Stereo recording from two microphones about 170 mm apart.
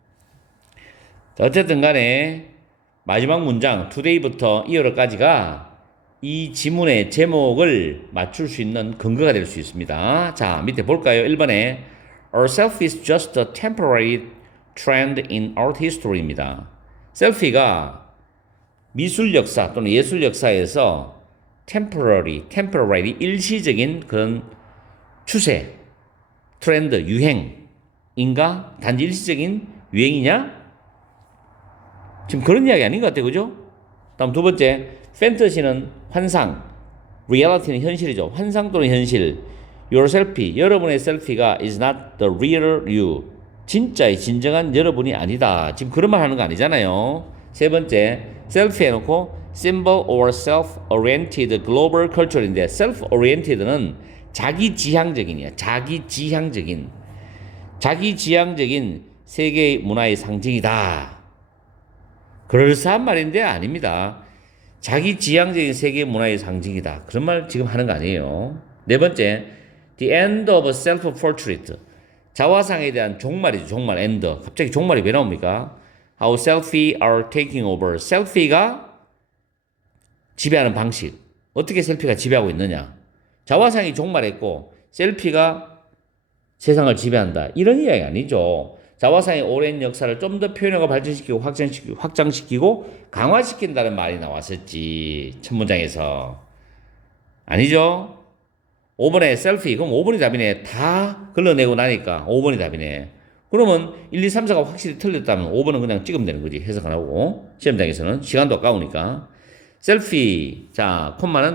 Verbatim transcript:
자, 어쨌든 간에 마지막 문장 today부터 이어로까지가 이 지문의 제목을 맞출 수 있는 근거가 될 수 있습니다. 자, 밑에 볼까요? 일 번에 Our selfie is just a temporary trend in art history입니다. 셀피가 미술 역사 또는 예술 역사에서 temporary, temporary, 일시적인 그런 추세, 트렌드, 유행인가? 단지 일시적인 유행이냐? 지금 그런 이야기 아닌 것 같아요. 그죠? 다음 두 번째, 판타지는 환상, 리얼리티는 현실이죠. 환상 또는 현실. Your selfie, 여러분의 셀피가 is not the real you. 진짜의 진정한 여러분이 아니다. 지금 그런 말 하는 거 아니잖아요. 세 번째, 셀피 해놓고 symbol or self-oriented global culture인데 self-oriented는 자기지향적인이야. 자기지향적인. 자기지향적인 세계의 문화의 상징이다. 그럴싸한 말인데 아닙니다. 자기지향적인 세계 문화의 상징이다. 그런 말 지금 하는 거 아니에요. 네 번째, the end of self-portrait. 자화상에 대한 종말이죠. 종말, end. 갑자기 종말이 왜 나옵니까? How selfie are taking over. 셀피가 지배하는 방식. 어떻게 셀피가 지배하고 있느냐. 자화상이 종말했고 셀피가 세상을 지배한다. 이런 이야기 아니죠. 자화상의 오랜 역사를 좀 더 표현하고 발전시키고 확장시키고, 확장시키고 강화시킨다는 말이 나왔었지. 첫 문장에서. 아니죠? 오 번에 셀피. 그럼 오 번이 답이네. 다 걸러내고 나니까 오 번이 답이네. 그러면 일, 이, 삼, 사가 확실히 틀렸다면 오 번은 그냥 찍으면 되는 거지. 해석 안 하고. 시험장에서는. 시간도 아까우니까. 셀피. 자, 콤마는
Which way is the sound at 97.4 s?
45° right (ahead or behind).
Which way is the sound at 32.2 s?
55° right (ahead or behind).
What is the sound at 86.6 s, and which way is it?
Speech, 45° right (ahead or behind).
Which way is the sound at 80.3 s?
45° right (ahead or behind).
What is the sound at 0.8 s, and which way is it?
Speech, 40° right (ahead or behind).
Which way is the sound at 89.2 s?
55° right (ahead or behind).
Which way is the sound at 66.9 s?
50° right (ahead or behind).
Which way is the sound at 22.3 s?
50° right (ahead or behind).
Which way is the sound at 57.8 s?
35° right (ahead or behind).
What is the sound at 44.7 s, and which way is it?
Speech, 40° right (ahead or behind).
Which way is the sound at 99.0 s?
55° right (ahead or behind).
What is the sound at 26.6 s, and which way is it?
A man's voice, 50° right (ahead or behind).